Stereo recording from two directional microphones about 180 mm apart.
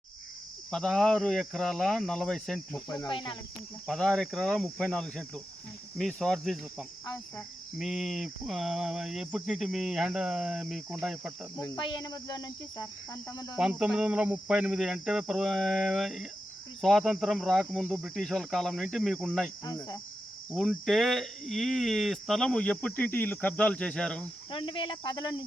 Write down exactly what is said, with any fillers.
పదహారు ఎకరాల నలభై సెంట్లు పదహారు ఎకరాల ముప్పై నాలుగు సెంట్లు మీ స్వార్థీ చూస్తాం. మీ ఎప్పటి నుండి మీ హ్యాండ్ మీ కుండా పట్ట పంతొమ్మిది వందల ముప్పై ఎనిమిది అంటే స్వాతంత్రం రాకముందు బ్రిటిష్ వాళ్ళ కాలం నుండి మీకు ఉన్నాయి. ఉంటే ఈ స్థలం ఎప్పటి నుండి వీళ్ళు కబ్జాలు చేశారు? రెండు వేల పదిలో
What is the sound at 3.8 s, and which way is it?
Cricket, centre (ahead or behind).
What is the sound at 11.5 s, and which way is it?
Cricket, 20° left (ahead or behind).